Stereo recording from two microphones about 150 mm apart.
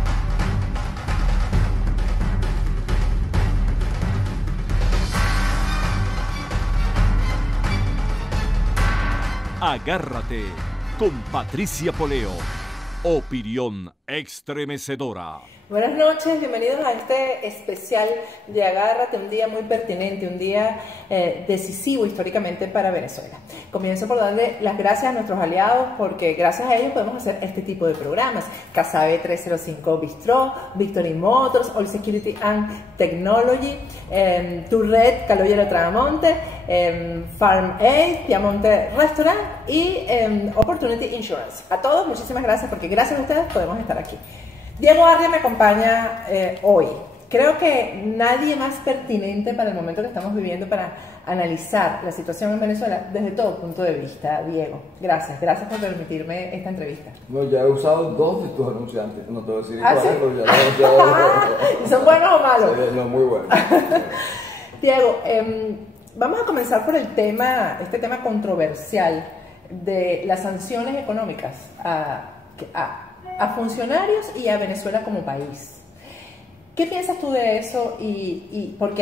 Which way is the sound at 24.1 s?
20° left (ahead or behind).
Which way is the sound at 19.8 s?
20° left (ahead or behind).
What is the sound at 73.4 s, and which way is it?
A woman's voice, 20° left (ahead or behind).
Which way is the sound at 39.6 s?
20° left (ahead or behind).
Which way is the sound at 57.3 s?
15° right (ahead or behind).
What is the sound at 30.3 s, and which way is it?
A woman's voice, 20° left (ahead or behind).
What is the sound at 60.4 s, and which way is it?
A woman's voice, 20° left (ahead or behind).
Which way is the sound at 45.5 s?
20° left (ahead or behind).